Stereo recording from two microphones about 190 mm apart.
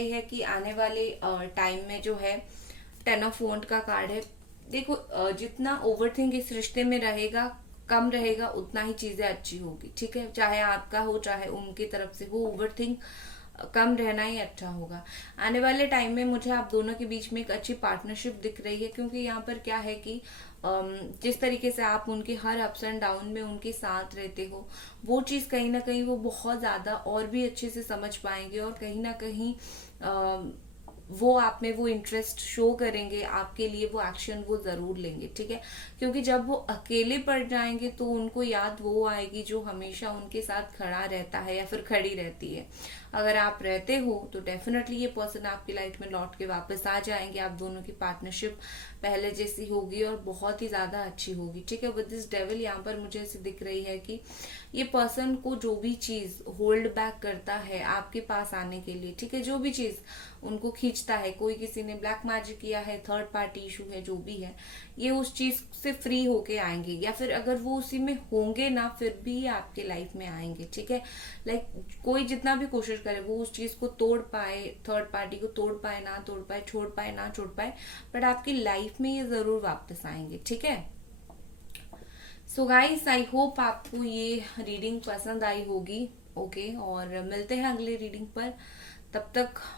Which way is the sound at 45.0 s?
55° left (ahead or behind).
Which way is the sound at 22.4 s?
55° left (ahead or behind).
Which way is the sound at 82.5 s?
55° left (ahead or behind).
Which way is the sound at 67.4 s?
55° left (ahead or behind).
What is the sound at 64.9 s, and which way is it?
Speech, 55° left (ahead or behind).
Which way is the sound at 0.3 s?
60° left (ahead or behind).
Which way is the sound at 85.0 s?
60° left (ahead or behind).